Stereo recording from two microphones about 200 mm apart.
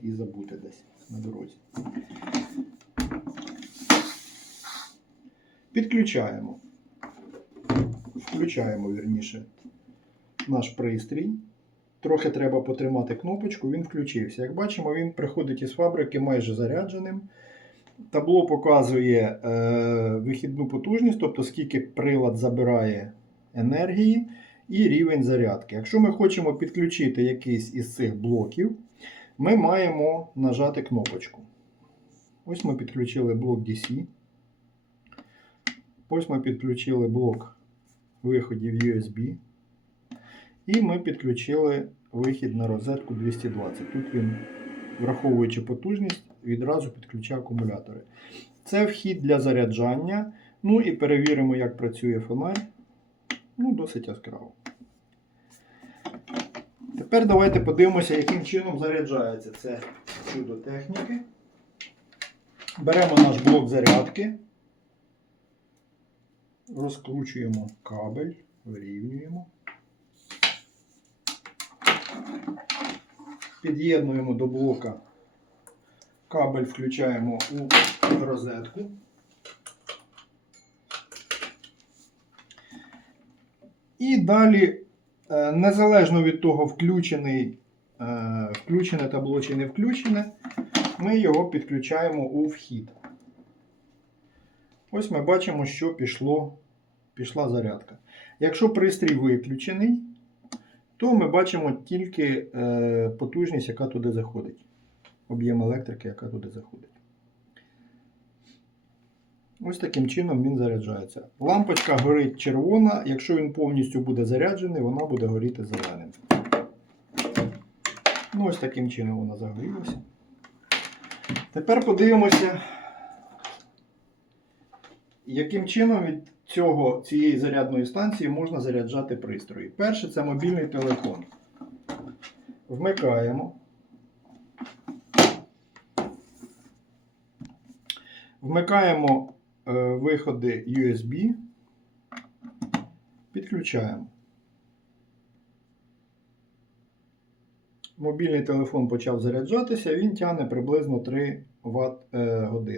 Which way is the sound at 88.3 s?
50° right (ahead or behind).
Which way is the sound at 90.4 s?
5° right (ahead or behind).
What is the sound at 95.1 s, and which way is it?
Speech, 50° right (ahead or behind).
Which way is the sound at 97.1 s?
50° right (ahead or behind).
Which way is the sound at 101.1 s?
50° right (ahead or behind).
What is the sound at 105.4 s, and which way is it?
Speech, 50° right (ahead or behind).